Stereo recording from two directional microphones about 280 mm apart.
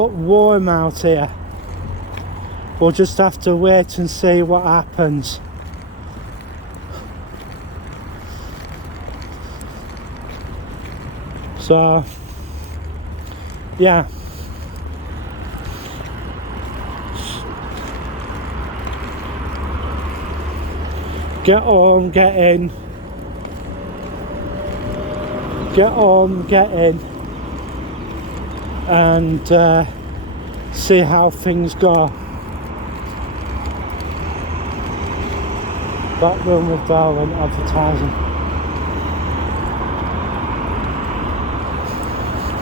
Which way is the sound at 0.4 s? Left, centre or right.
Centre.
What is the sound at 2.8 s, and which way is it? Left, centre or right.
Speech, centre.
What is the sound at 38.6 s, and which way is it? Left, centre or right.
Vehicle, right.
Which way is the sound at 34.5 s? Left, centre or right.
Right.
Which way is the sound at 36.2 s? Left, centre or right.
Right.